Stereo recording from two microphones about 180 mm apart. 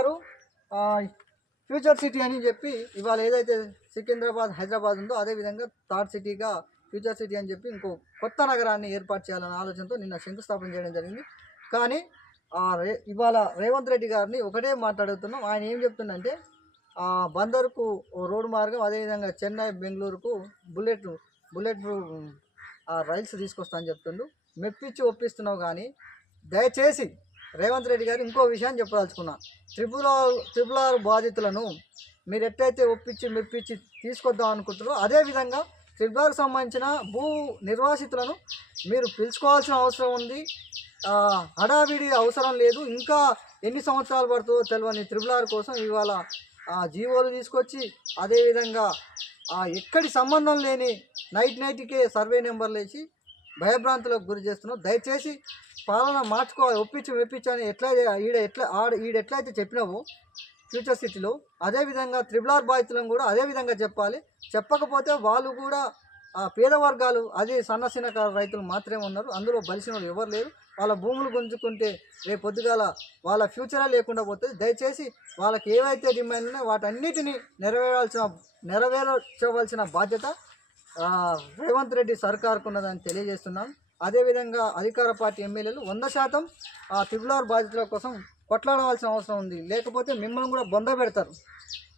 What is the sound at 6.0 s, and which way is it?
Speech, 40° left (ahead or behind).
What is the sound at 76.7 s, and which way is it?
Speech, 40° left (ahead or behind).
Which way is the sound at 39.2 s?
40° left (ahead or behind).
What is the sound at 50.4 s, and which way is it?
Speech, 40° left (ahead or behind).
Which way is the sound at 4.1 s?
15° left (ahead or behind).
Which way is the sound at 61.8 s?
40° left (ahead or behind).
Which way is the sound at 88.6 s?
40° left (ahead or behind).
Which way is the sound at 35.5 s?
20° left (ahead or behind).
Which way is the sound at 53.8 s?
15° left (ahead or behind).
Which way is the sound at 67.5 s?
40° left (ahead or behind).